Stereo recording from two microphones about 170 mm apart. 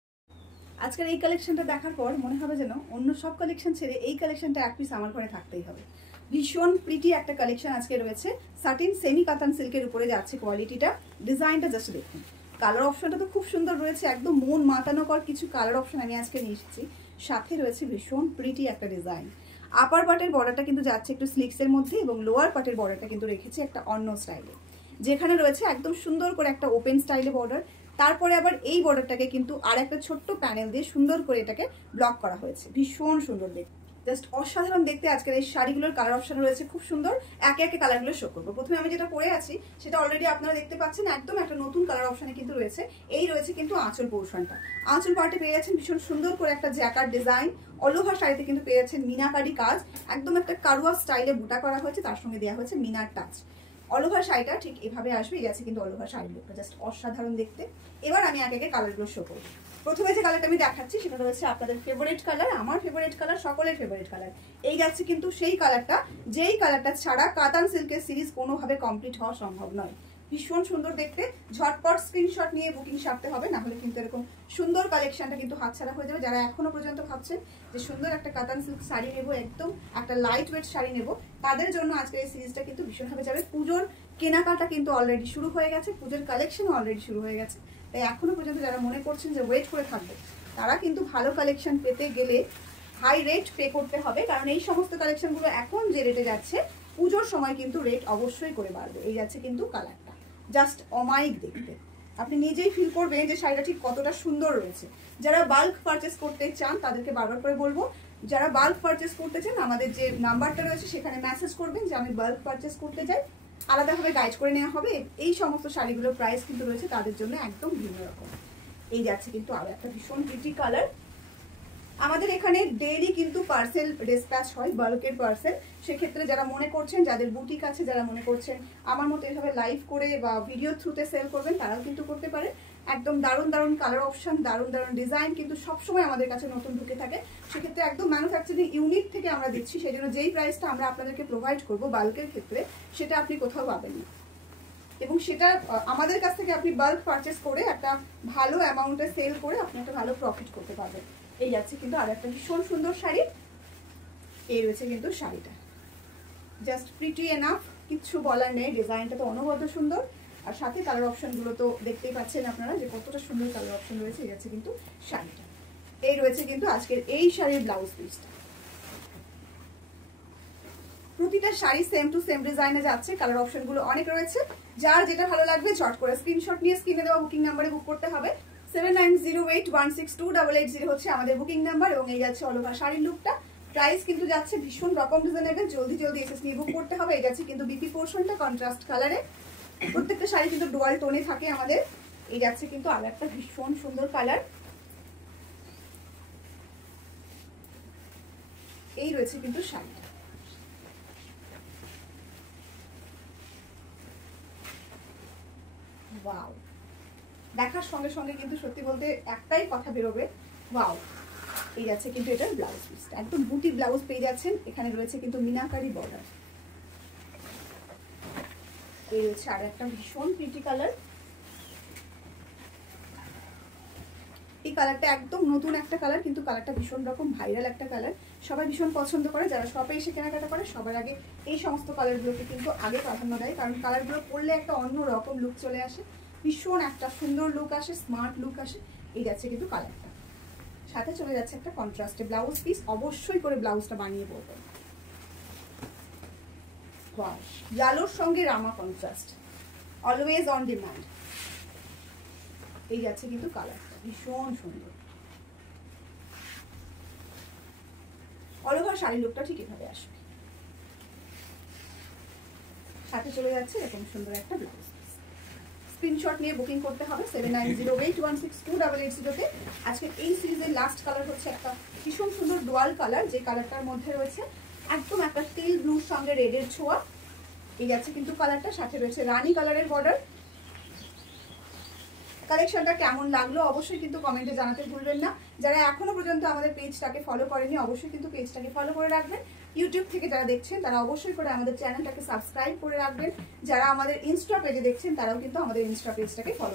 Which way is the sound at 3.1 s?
30° left (ahead or behind).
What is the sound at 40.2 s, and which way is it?
A woman's voice, 30° left (ahead or behind).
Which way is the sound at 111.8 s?
30° left (ahead or behind).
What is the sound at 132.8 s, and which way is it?
A woman's voice, 30° left (ahead or behind).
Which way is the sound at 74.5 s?
30° left (ahead or behind).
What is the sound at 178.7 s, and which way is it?
A woman's voice, 30° left (ahead or behind).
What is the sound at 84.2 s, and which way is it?
A woman's voice, 30° left (ahead or behind).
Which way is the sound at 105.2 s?
30° left (ahead or behind).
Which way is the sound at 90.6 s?
25° left (ahead or behind).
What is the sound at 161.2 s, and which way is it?
A woman's voice, 25° left (ahead or behind).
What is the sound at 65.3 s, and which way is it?
A woman's voice, 30° left (ahead or behind).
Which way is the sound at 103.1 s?
25° left (ahead or behind).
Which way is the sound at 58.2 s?
25° left (ahead or behind).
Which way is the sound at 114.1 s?
30° left (ahead or behind).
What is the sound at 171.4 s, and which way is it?
A woman's voice, 30° left (ahead or behind).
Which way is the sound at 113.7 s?
25° left (ahead or behind).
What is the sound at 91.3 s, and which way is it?
A woman's voice, 30° left (ahead or behind).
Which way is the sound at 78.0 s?
30° left (ahead or behind).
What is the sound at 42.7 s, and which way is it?
A woman's voice, 30° left (ahead or behind).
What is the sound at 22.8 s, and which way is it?
A woman's voice, 30° left (ahead or behind).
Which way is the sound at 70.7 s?
35° left (ahead or behind).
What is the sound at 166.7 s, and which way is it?
A woman's voice, 30° left (ahead or behind).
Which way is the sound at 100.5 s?
30° left (ahead or behind).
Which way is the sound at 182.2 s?
30° left (ahead or behind).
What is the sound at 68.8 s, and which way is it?
A woman's voice, 30° left (ahead or behind).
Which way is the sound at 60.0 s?
25° left (ahead or behind).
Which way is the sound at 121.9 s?
25° left (ahead or behind).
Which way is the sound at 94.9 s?
30° left (ahead or behind).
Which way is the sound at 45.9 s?
30° left (ahead or behind).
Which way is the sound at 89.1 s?
30° left (ahead or behind).